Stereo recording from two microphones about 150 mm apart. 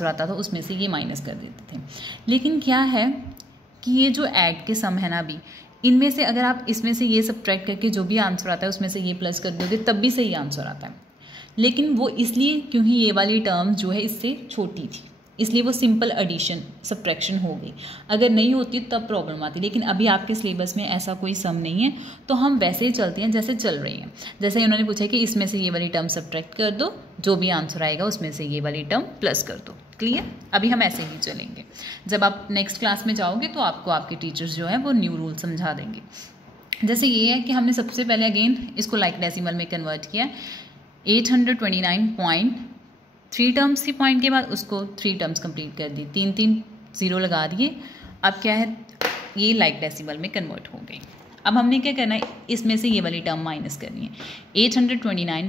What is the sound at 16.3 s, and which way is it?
A woman's voice, 50° right (ahead or behind).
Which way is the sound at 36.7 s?
35° right (ahead or behind).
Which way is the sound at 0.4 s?
35° right (ahead or behind).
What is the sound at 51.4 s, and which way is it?
A woman's voice, 5° left (ahead or behind).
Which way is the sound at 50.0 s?
10° right (ahead or behind).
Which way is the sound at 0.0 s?
20° right (ahead or behind).